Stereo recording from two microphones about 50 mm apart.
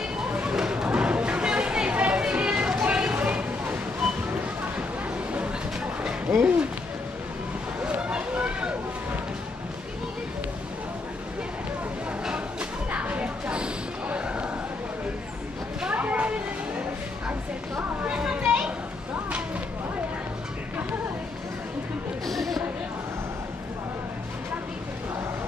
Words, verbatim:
Mm.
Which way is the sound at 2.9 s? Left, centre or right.
Right.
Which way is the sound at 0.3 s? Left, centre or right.
Right.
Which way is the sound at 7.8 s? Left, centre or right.
Right.